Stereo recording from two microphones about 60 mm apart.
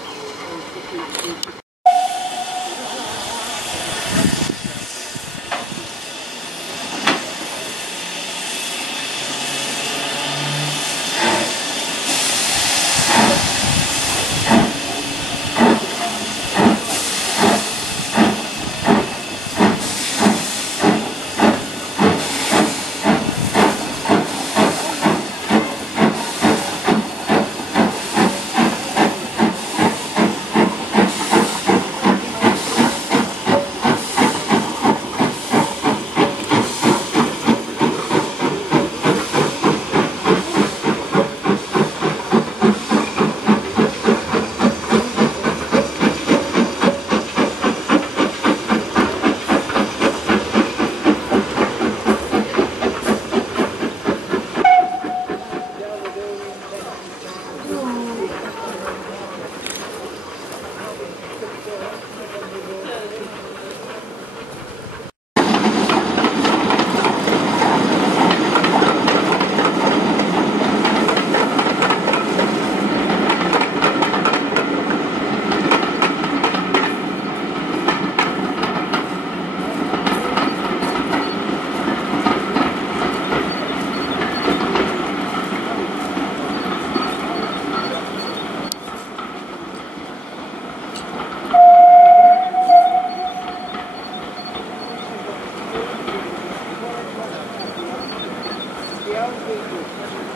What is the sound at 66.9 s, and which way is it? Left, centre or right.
Printer, right.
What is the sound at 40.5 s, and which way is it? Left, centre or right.
Hiss, centre.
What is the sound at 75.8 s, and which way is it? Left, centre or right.
Train, right.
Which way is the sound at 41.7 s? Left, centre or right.
Centre.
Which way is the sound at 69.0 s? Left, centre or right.
Right.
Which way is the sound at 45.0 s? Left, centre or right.
Centre.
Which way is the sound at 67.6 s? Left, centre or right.
Centre.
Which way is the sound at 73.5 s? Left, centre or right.
Right.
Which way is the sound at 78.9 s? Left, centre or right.
Right.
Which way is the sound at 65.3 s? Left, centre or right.
Centre.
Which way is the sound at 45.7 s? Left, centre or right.
Centre.